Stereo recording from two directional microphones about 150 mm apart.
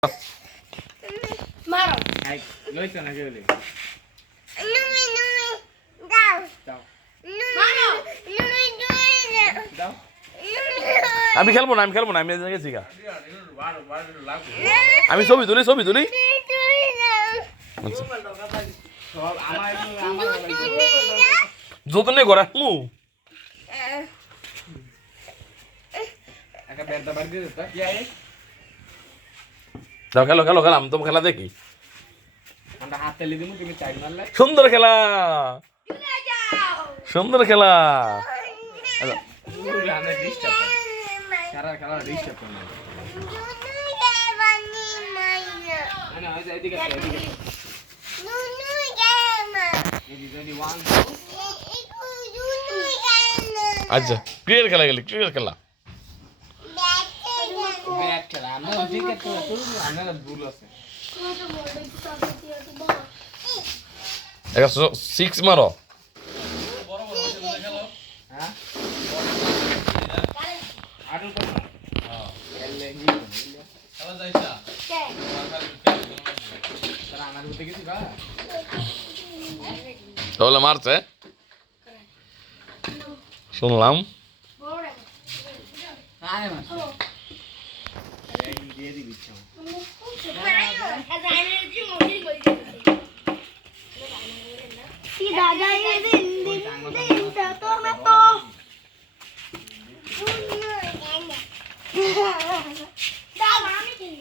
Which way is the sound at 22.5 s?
25° left (ahead or behind).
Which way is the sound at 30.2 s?
15° left (ahead or behind).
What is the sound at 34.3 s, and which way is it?
Speech, 20° left (ahead or behind).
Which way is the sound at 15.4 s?
30° left (ahead or behind).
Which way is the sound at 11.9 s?
35° left (ahead or behind).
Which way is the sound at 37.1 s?
25° left (ahead or behind).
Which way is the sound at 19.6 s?
30° left (ahead or behind).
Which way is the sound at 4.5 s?
35° left (ahead or behind).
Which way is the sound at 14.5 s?
30° left (ahead or behind).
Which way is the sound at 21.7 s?
Centre (ahead or behind).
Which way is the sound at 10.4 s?
35° left (ahead or behind).